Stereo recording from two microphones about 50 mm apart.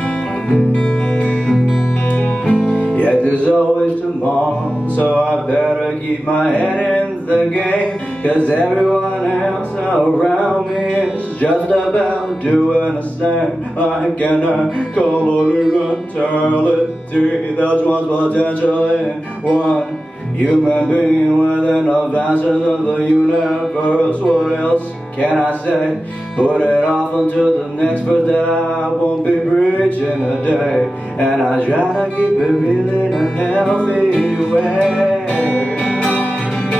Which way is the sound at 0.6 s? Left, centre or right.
Left.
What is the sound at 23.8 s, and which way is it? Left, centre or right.
Mantra, left.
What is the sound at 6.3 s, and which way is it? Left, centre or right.
Music, left.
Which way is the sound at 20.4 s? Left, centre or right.
Left.